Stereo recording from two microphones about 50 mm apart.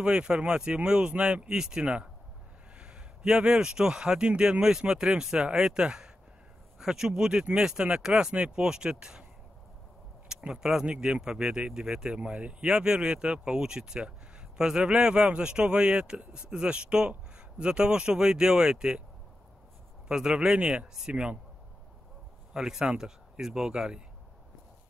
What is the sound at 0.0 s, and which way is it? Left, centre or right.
Speech, centre.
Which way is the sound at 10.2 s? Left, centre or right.
Centre.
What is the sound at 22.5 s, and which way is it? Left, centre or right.
Speech, centre.